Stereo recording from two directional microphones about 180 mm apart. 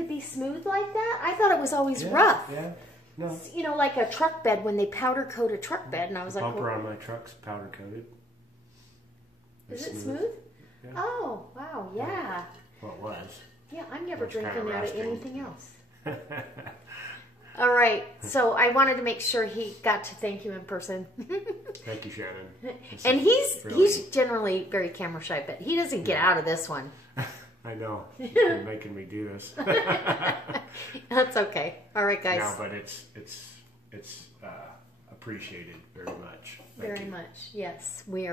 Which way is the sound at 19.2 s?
15° left (ahead or behind).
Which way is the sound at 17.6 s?
10° left (ahead or behind).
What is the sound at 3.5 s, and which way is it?
A woman's voice, 10° left (ahead or behind).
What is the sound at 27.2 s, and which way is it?
Speech, 15° right (ahead or behind).